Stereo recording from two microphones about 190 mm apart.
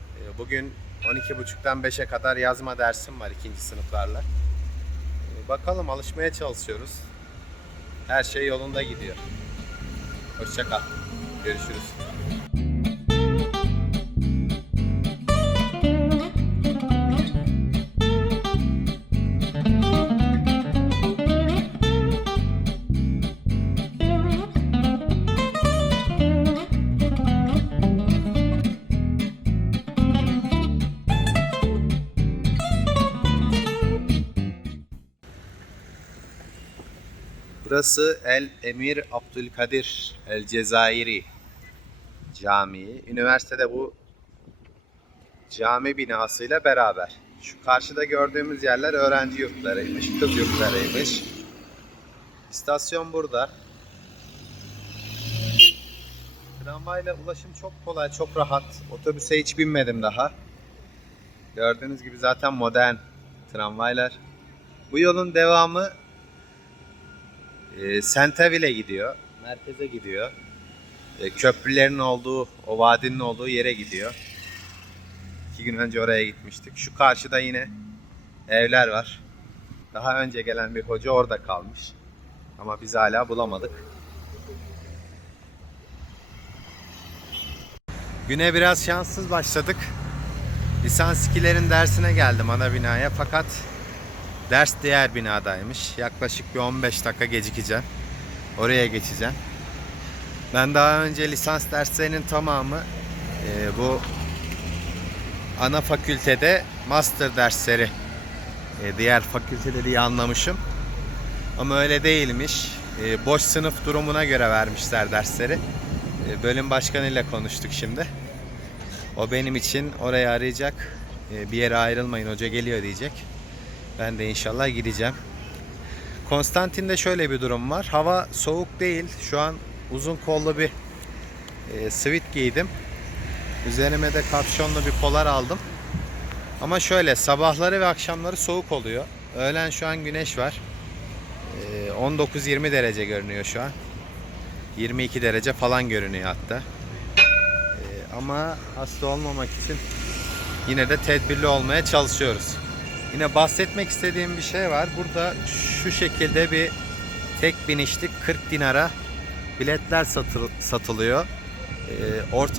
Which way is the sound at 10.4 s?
Centre (ahead or behind).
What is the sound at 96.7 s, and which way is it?
Speech, 5° right (ahead or behind).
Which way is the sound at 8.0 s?
Centre (ahead or behind).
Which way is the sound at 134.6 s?
Centre (ahead or behind).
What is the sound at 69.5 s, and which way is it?
Speech, 25° left (ahead or behind).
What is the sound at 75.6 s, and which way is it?
Speech, 10° left (ahead or behind).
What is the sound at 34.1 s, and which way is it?
Music, 60° right (ahead or behind).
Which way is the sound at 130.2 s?
15° left (ahead or behind).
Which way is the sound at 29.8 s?
Centre (ahead or behind).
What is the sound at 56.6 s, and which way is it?
Speech, 5° right (ahead or behind).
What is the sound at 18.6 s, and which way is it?
Music, 60° right (ahead or behind).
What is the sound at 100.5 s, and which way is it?
Speech, 5° right (ahead or behind).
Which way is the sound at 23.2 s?
60° right (ahead or behind).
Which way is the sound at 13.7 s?
60° right (ahead or behind).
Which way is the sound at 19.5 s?
Centre (ahead or behind).